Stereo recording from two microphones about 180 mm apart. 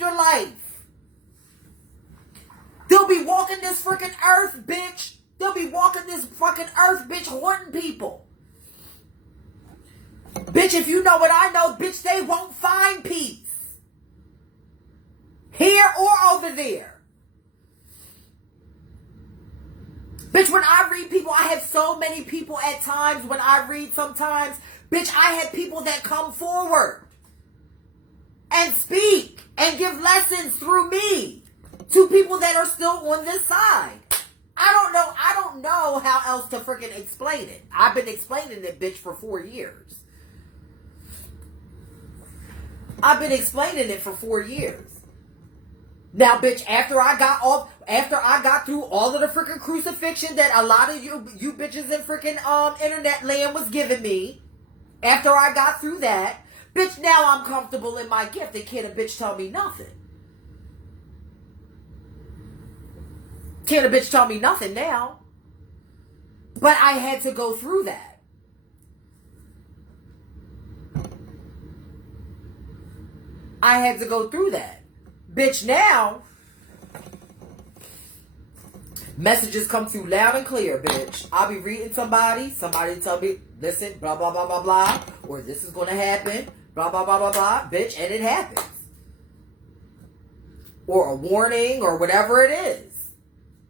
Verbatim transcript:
afterlife. They'll be walking this freaking earth, bitch. They'll be walking this fucking earth, bitch, haunting people. Bitch, if you know what I know, bitch, they won't find peace. Here or over there. Bitch, when I read people, I have so many people at times when I read sometimes. Bitch, I had people that come forward and speak and give lessons through me to people that are still on this side. I don't know. I don't know how else to freaking explain it. I've been explaining it, bitch, for four years. I've been explaining it for four years. Now, bitch, after I got off, after I got through all of the freaking crucifixion that a lot of you, you bitches in freaking um internet land was giving me, after I got through that, bitch, now I'm comfortable in my gift and can't a bitch tell me nothing. Can't a bitch tell me nothing now. But I had to go through that. I had to go through that. Bitch, now, messages come through loud and clear, bitch. I'll be reading somebody, somebody tell me, listen, blah, blah, blah, blah, blah, or this is going to happen, blah, blah, blah, blah, blah, bitch, and it happens. Or a warning, or whatever it is.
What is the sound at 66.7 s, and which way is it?
A woman's voice, 25° left (ahead or behind).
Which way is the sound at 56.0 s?
25° left (ahead or behind).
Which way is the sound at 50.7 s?
25° left (ahead or behind).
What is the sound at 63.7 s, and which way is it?
A woman's voice, 45° left (ahead or behind).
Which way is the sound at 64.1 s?
30° left (ahead or behind).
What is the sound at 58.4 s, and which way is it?
Speech, 35° left (ahead or behind).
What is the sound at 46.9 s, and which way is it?
A woman's voice, 25° left (ahead or behind).